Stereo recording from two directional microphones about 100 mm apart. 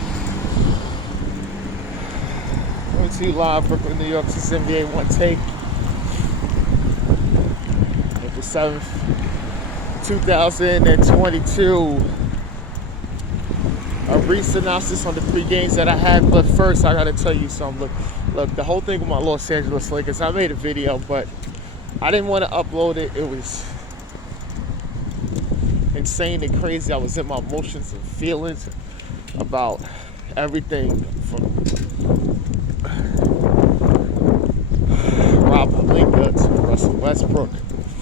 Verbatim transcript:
Coming to you live, Brooklyn, New York, this is N B A One Take. April seventh, two thousand twenty-two. A brief synopsis on the three games that I had, but first I gotta tell you something. Look, look, the whole thing with my Los Angeles Lakers, I made a video, but I didn't want to upload it. It was insane and crazy. I was in my emotions and feelings about everything from Rob Pelinka to Russell Westbrook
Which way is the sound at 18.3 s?
90° right.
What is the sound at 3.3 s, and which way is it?
Speech, 90° right.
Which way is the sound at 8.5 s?
60° right (ahead or behind).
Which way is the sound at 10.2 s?
90° right.